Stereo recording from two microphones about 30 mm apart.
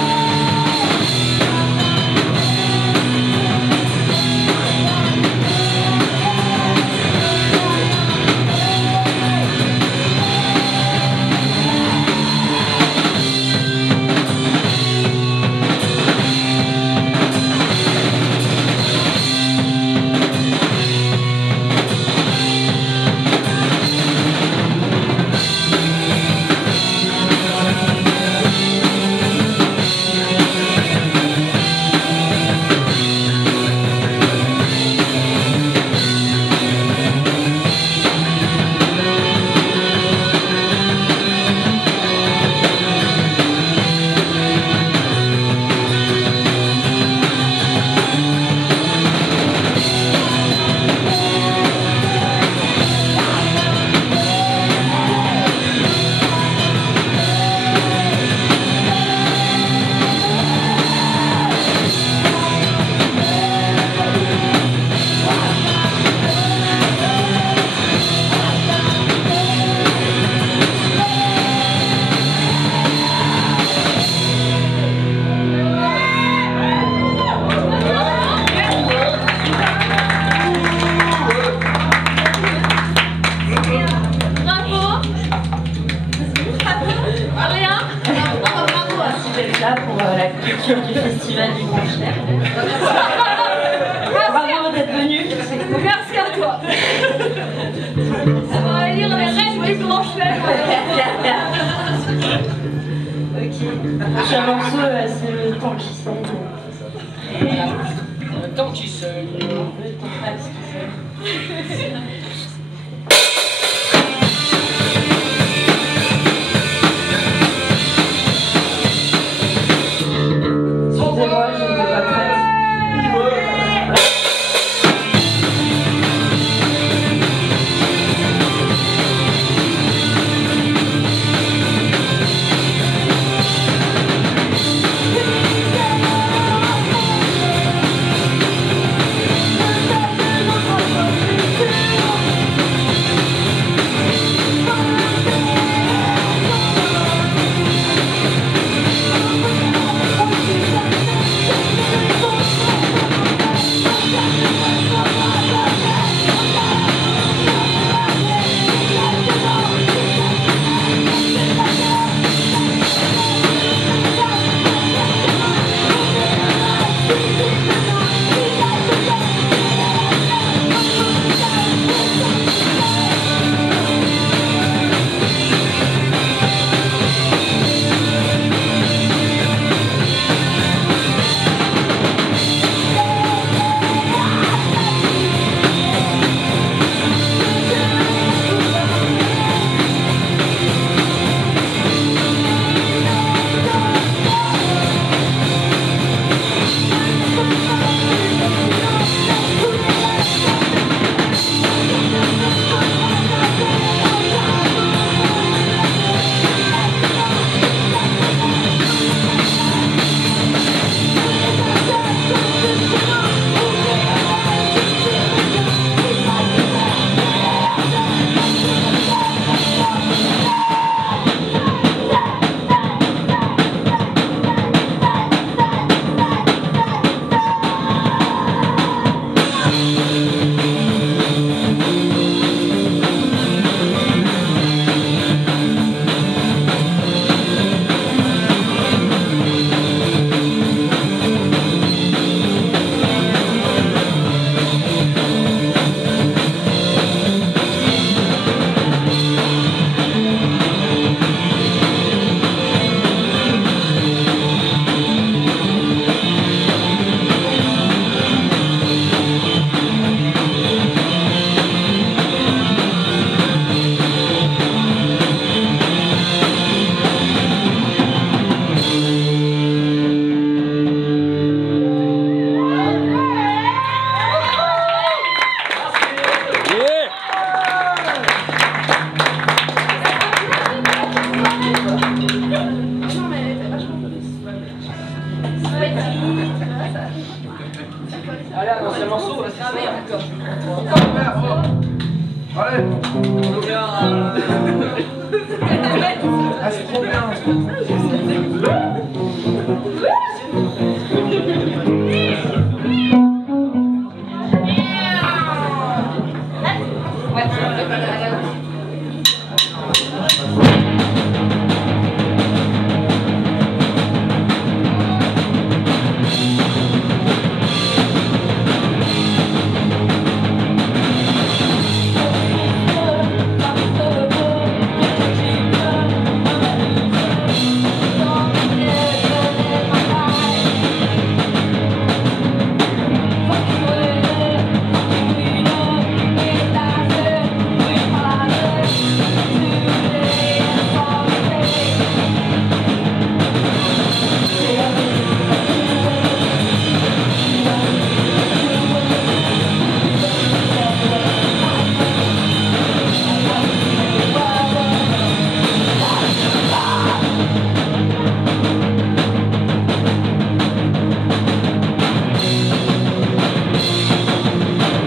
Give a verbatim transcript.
Pour euh, la culture du festival du Grand Cher. Bravo d'être venu. Merci à toi. On va lire les règles du Grand Cher. Ok. Le prochain morceau, euh, c'est le temps qui saigne. Le temps qui saigne. Le temps qui saigne. Excusez-moi, je n'étais pas prête. Allez, un ancien morceau, on va se graver encore. Allez, on vient à... Ah, c'est trop bien.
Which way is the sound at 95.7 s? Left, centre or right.
Centre.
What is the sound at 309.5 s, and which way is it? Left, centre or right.
Music, centre.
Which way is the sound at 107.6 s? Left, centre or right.
Centre.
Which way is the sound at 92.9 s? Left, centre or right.
Centre.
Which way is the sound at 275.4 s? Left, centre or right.
Centre.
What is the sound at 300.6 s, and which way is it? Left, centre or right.
Music, left.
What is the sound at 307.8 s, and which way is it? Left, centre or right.
Music, centre.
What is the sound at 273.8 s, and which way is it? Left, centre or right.
Music, centre.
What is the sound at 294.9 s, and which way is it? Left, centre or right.
Music, centre.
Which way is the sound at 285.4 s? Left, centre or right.
Centre.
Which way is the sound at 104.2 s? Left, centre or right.
Centre.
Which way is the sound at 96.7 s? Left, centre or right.
Centre.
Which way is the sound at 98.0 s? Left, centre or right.
Centre.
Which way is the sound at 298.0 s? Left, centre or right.
Centre.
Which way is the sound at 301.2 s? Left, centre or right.
Centre.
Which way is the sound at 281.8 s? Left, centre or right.
Centre.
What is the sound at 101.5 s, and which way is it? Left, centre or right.
Music, centre.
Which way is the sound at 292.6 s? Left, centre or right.
Centre.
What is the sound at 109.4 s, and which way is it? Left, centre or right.
Speech, centre.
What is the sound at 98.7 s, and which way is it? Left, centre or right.
Music, left.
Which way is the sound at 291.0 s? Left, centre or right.
Centre.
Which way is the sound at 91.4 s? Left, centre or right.
Centre.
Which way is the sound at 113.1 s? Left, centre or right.
Centre.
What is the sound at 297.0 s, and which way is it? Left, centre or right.
Speech, centre.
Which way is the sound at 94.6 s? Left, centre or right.
Centre.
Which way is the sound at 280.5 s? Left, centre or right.
Centre.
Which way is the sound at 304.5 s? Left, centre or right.
Centre.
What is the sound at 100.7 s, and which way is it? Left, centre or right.
Chatter, centre.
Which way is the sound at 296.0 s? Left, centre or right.
Centre.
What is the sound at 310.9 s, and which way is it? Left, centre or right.
Music, centre.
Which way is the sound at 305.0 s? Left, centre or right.
Centre.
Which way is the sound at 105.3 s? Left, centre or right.
Centre.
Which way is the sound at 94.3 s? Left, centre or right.
Centre.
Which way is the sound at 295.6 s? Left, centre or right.
Centre.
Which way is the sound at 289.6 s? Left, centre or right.
Centre.